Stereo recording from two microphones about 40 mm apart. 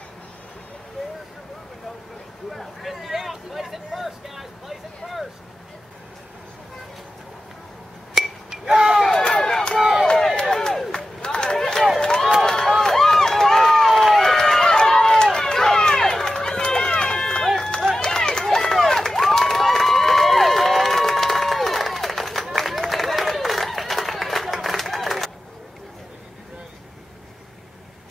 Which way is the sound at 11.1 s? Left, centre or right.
Left.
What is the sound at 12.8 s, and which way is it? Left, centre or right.
Run, centre.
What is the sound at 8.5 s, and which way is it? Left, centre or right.
Clink, centre.